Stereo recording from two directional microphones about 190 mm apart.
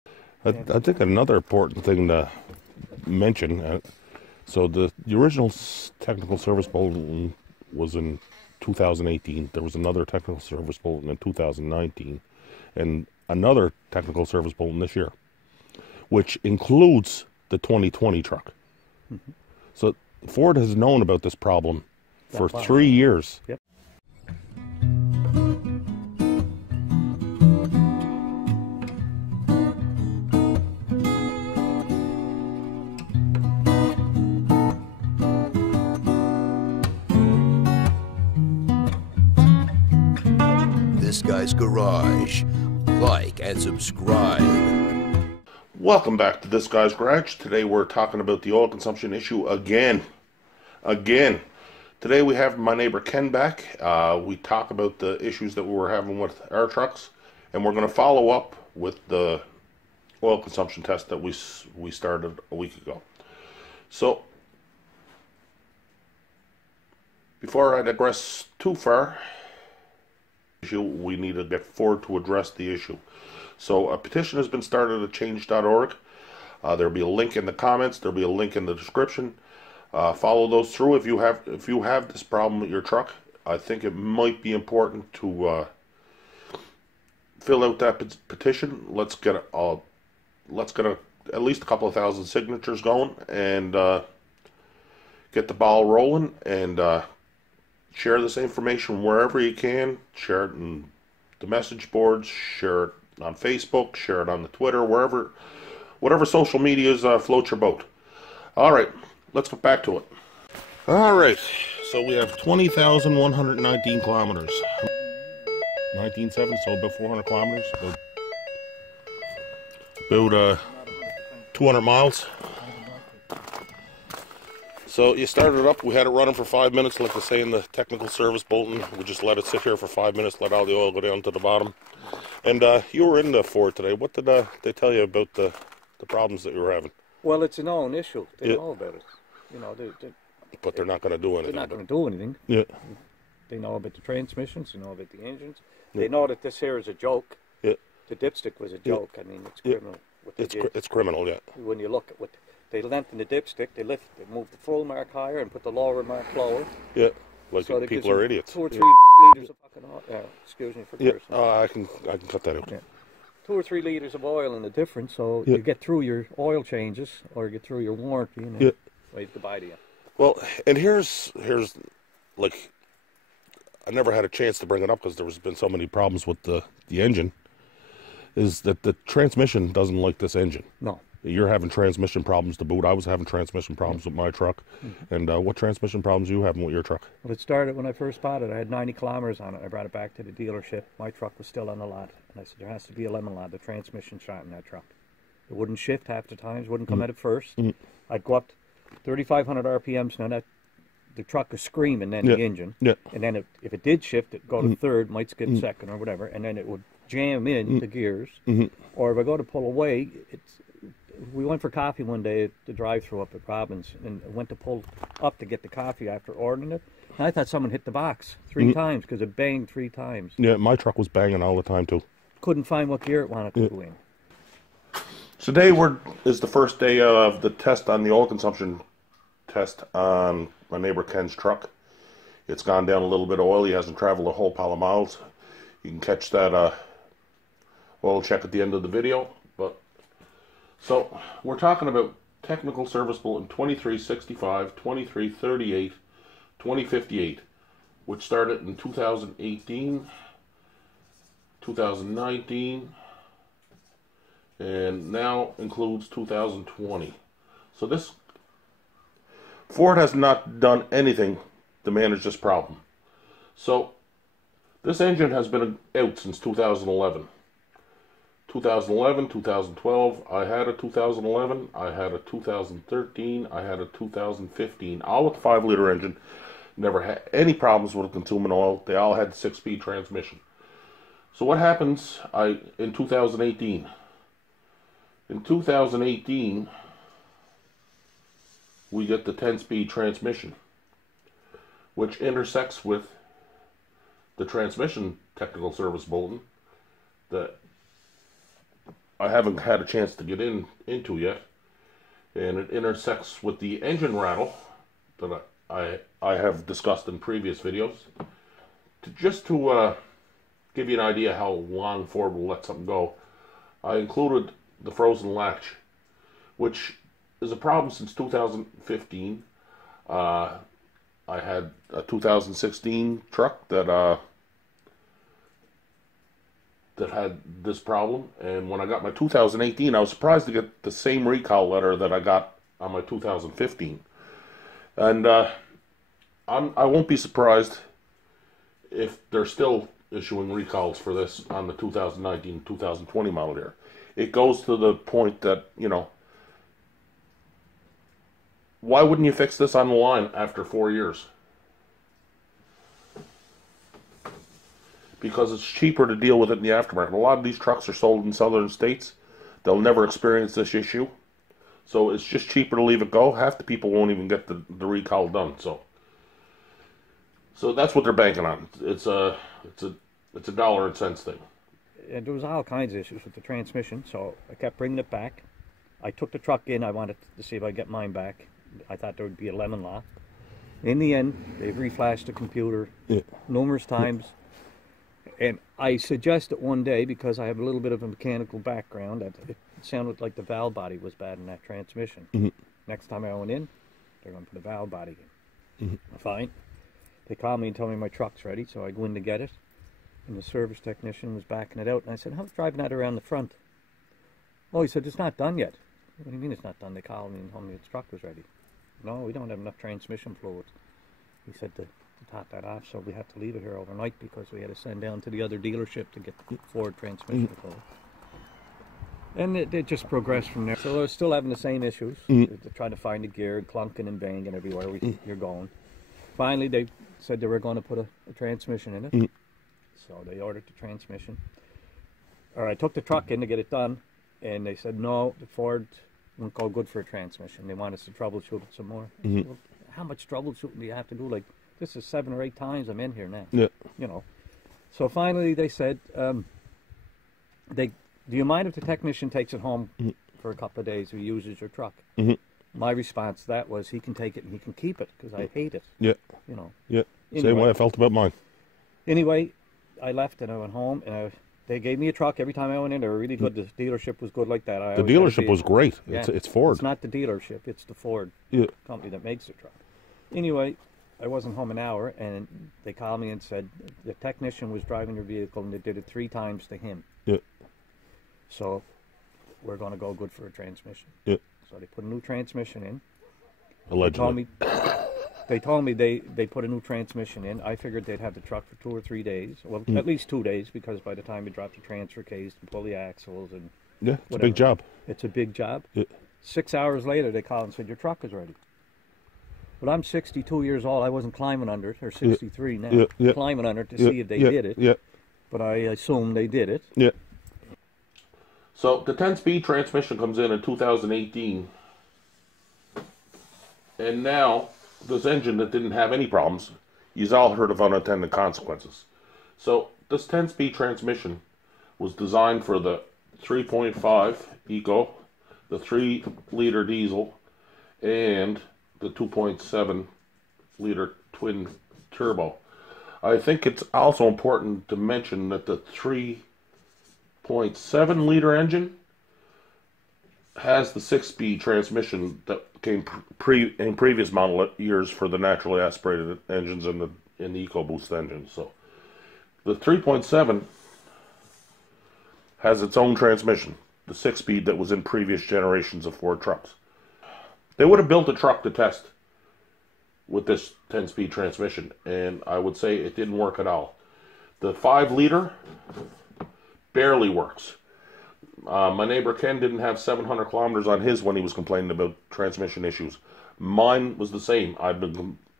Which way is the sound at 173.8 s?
50° left (ahead or behind).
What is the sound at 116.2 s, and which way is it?
Speech, 50° left (ahead or behind).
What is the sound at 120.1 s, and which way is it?
Speech, 40° left (ahead or behind).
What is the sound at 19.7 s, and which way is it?
Speech, 50° left (ahead or behind).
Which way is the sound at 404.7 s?
15° left (ahead or behind).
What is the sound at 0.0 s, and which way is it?
Speech, 40° left (ahead or behind).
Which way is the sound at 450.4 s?
15° left (ahead or behind).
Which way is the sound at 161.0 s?
50° left (ahead or behind).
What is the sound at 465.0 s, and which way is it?
Speech, 50° left (ahead or behind).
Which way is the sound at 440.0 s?
15° left (ahead or behind).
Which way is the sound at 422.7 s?
10° left (ahead or behind).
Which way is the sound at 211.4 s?
5° left (ahead or behind).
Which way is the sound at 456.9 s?
50° left (ahead or behind).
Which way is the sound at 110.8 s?
20° left (ahead or behind).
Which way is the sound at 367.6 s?
5° right (ahead or behind).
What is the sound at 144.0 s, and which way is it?
Speech, 15° left (ahead or behind).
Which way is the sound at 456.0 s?
50° left (ahead or behind).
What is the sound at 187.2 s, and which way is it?
Speech, 10° left (ahead or behind).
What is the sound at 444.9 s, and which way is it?
Speech, 10° left (ahead or behind).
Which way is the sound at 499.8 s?
10° left (ahead or behind).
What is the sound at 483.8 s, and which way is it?
Speech, 50° left (ahead or behind).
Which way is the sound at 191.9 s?
10° left (ahead or behind).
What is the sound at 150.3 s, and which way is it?
Speech, 45° left (ahead or behind).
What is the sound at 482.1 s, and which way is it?
Speech, 10° left (ahead or behind).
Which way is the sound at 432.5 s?
10° left (ahead or behind).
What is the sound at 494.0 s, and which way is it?
Speech, 50° left (ahead or behind).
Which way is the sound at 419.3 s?
Centre (ahead or behind).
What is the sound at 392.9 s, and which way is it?
Speech, 10° left (ahead or behind).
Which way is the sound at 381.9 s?
5° left (ahead or behind).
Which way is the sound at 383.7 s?
15° left (ahead or behind).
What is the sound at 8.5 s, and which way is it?
Speech, 50° left (ahead or behind).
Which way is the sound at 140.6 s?
50° left (ahead or behind).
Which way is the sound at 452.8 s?
15° left (ahead or behind).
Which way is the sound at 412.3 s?
10° left (ahead or behind).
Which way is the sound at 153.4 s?
15° left (ahead or behind).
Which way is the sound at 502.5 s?
5° left (ahead or behind).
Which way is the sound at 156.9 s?
50° left (ahead or behind).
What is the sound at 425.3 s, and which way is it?
Speech, 15° left (ahead or behind).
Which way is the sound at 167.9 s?
15° left (ahead or behind).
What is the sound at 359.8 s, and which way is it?
Speech, 15° right (ahead or behind).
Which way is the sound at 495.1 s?
5° left (ahead or behind).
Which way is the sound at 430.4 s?
10° left (ahead or behind).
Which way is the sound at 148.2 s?
15° left (ahead or behind).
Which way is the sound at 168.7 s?
50° left (ahead or behind).